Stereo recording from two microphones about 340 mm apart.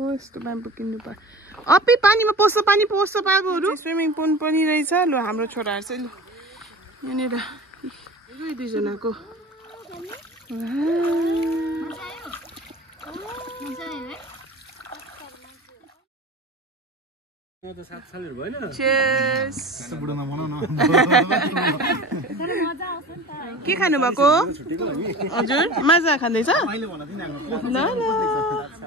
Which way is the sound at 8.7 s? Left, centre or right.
Right.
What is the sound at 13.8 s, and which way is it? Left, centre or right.
Speech, centre.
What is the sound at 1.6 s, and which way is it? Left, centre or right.
Speech, centre.